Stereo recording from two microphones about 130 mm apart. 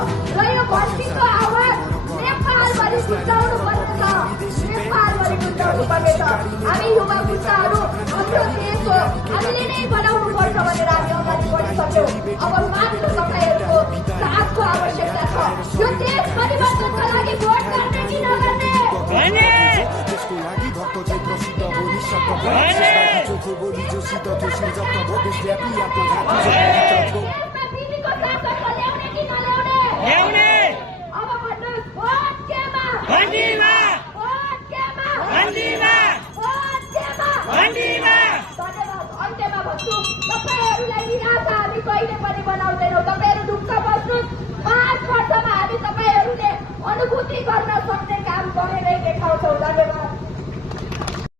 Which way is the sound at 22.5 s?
70° right (ahead or behind).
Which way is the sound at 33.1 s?
85° right.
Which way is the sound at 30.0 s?
75° right (ahead or behind).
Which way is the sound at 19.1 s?
90° right.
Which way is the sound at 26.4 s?
70° right (ahead or behind).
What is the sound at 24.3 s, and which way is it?
Speech, centre (ahead or behind).